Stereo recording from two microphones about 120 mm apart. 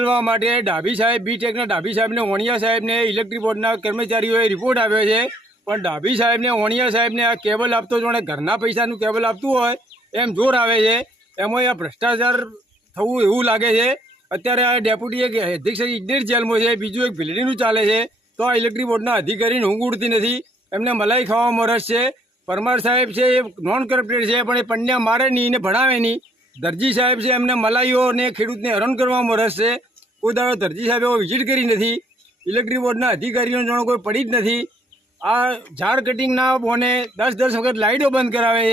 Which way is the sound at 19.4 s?
50° right (ahead or behind).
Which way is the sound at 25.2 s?
55° right (ahead or behind).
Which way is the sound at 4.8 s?
45° right (ahead or behind).